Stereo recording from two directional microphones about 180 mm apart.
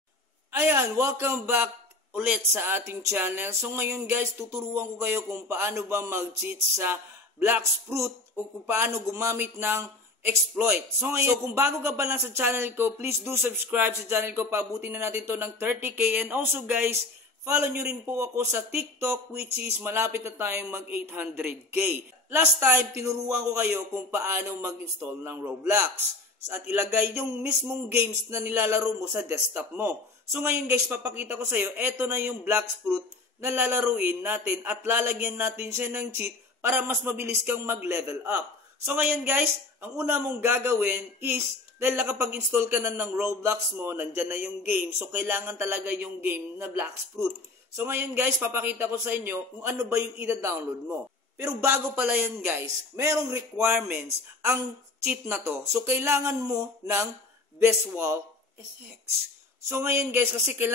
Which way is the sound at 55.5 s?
15° right (ahead or behind).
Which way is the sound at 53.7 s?
Centre (ahead or behind).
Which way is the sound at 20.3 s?
15° right (ahead or behind).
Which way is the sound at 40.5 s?
10° right (ahead or behind).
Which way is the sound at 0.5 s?
10° right (ahead or behind).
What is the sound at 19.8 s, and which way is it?
Speech, 15° right (ahead or behind).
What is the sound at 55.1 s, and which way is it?
Speech, 5° right (ahead or behind).